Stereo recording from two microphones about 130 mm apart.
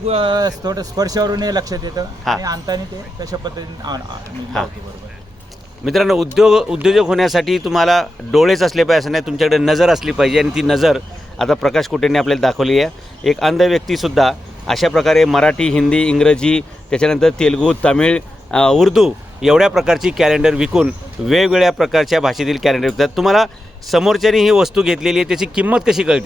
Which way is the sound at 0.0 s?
45° right (ahead or behind).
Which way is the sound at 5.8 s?
Centre (ahead or behind).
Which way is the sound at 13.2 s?
Centre (ahead or behind).